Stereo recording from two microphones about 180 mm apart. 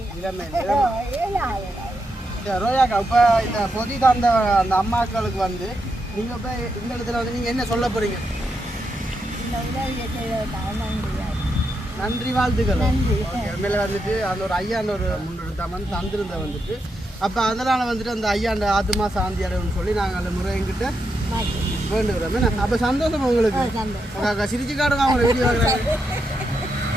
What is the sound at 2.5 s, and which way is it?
Speech, 5° left (ahead or behind).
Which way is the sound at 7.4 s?
Centre (ahead or behind).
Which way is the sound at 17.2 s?
Centre (ahead or behind).